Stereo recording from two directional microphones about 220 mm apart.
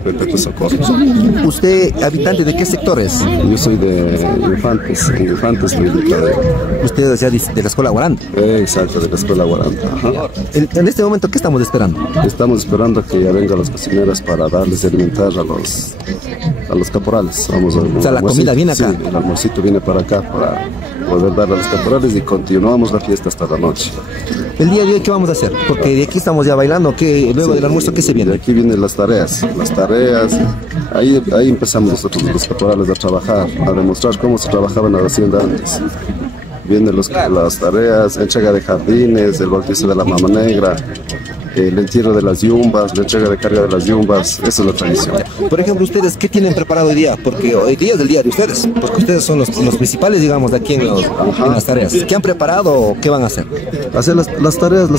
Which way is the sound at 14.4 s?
25° left (ahead or behind).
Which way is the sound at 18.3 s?
20° left (ahead or behind).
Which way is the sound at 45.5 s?
25° left (ahead or behind).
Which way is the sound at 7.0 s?
15° left (ahead or behind).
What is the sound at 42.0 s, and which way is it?
Speech, 15° left (ahead or behind).